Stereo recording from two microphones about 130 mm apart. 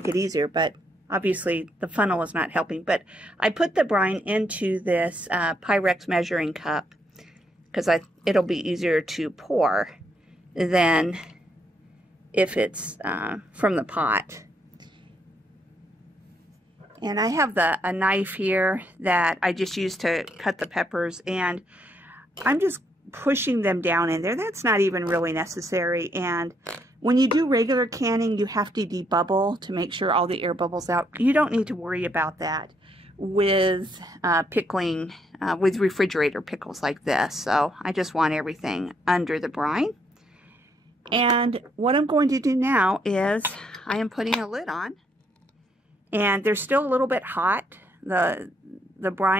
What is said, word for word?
it easier, but obviously the funnel was not helping. But I put the brine into this uh, Pyrex measuring cup because I it'll be easier to pour than if it's uh, from the pot. And I have the a knife here that I just used to cut the peppers, and I'm just pushing them down in there. That's not even really necessary. And when you do regular canning, you have to debubble to make sure all the air bubbles out. You don't need to worry about that with uh, pickling, uh, with refrigerator pickles like this. So I just want everything under the brine. And what I'm going to do now is I am putting a lid on, and they're still a little bit hot. The, the brine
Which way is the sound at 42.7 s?
10° right (ahead or behind).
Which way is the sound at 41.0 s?
40° right (ahead or behind).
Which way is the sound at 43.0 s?
5° left (ahead or behind).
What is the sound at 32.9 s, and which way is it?
Speech, 50° right (ahead or behind).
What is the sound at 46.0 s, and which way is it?
Speech, 15° right (ahead or behind).